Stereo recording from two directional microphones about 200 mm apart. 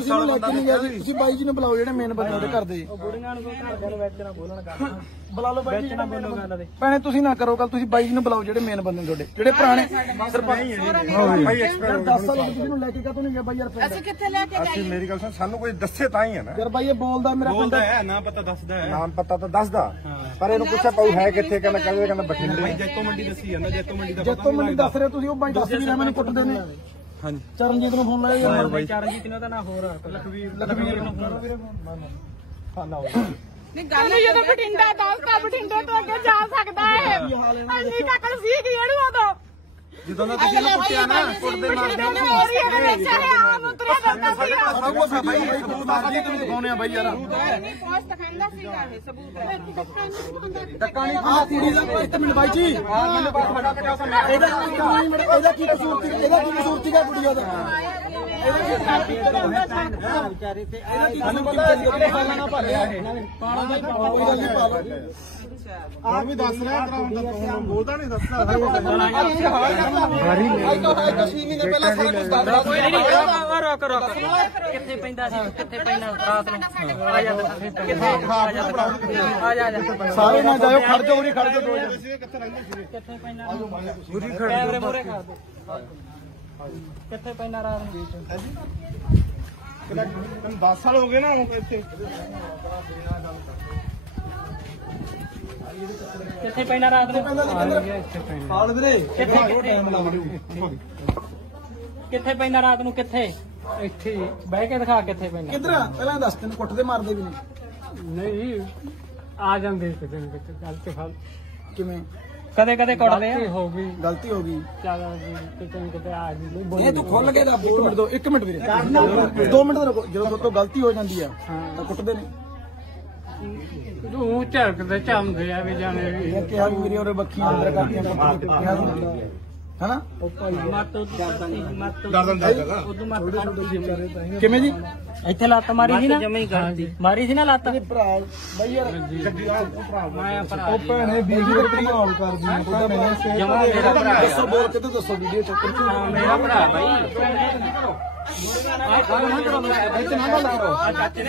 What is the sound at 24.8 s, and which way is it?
Speech, centre (ahead or behind).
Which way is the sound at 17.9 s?
45° right (ahead or behind).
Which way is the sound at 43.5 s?
20° right (ahead or behind).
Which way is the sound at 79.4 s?
Centre (ahead or behind).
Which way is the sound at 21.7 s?
Centre (ahead or behind).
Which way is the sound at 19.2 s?
5° right (ahead or behind).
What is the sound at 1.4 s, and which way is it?
A man's voice, 20° left (ahead or behind).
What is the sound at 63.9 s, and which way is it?
Speech, 25° left (ahead or behind).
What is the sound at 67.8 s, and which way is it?
Speech, 50° right (ahead or behind).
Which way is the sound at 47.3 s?
50° right (ahead or behind).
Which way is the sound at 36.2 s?
5° right (ahead or behind).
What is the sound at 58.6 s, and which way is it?
Speech, centre (ahead or behind).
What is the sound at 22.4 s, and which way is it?
A man's voice, 50° right (ahead or behind).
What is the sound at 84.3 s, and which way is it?
Speech, 15° right (ahead or behind).